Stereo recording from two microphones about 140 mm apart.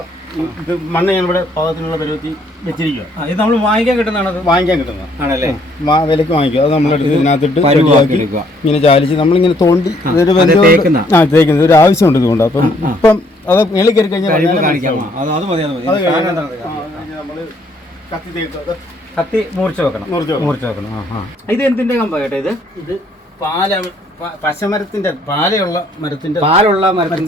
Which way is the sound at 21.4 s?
15° left (ahead or behind).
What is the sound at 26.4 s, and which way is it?
Speech, 45° right (ahead or behind).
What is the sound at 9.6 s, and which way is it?
Speech, 20° left (ahead or behind).